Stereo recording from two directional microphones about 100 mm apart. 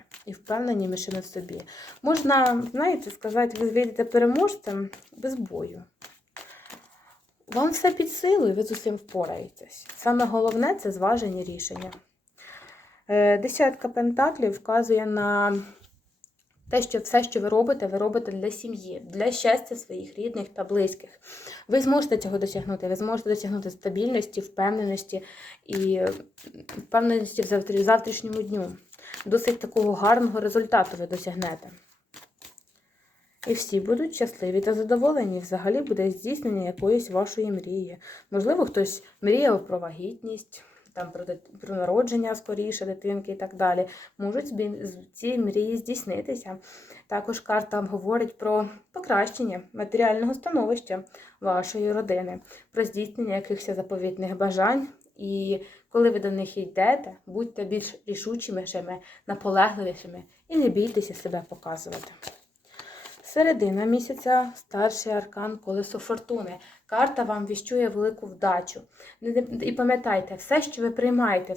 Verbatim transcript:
і впевненими в собі. Можна, знаєте, сказати, ви вийдете переможцем без бою. Вам все під силу, і ви з усім впораєтесь. Саме головне – це зважені рішення. Десятка пентаклів вказує на те, що все, що ви робите, ви робите для сім'ї, для щастя своїх рідних та близьких. Ви зможете цього досягнути, ви зможете досягнути стабільності, впевненості і впевненості в завтрашньому дню. Досить такого гарного результату ви досягнете. І всі будуть щасливі та задоволені. Взагалі буде здійснення якоїсь вашої мрії. Можливо, хтось мріяв про вагітність, там, про, про народження скоріше, дитинки і так далі. Можуть ці мрії здійснитися. Також карта говорить про покращення матеріального становища вашої родини, про здійснення якихось заповітних бажань. І коли ви до них йдете, будьте більш рішучими, наполегливішими і не бійтеся себе показувати. Середина місяця, старший аркан, колесо фортуни. Карта вам віщує велику вдачу. І пам'ятайте, все, що ви приймаєте в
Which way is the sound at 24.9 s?
25° left (ahead or behind).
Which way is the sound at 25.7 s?
20° left (ahead or behind).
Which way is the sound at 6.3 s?
20° left (ahead or behind).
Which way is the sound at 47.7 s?
25° left (ahead or behind).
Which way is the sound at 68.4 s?
30° left (ahead or behind).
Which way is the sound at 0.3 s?
35° left (ahead or behind).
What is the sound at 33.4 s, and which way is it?
Speech, 30° left (ahead or behind).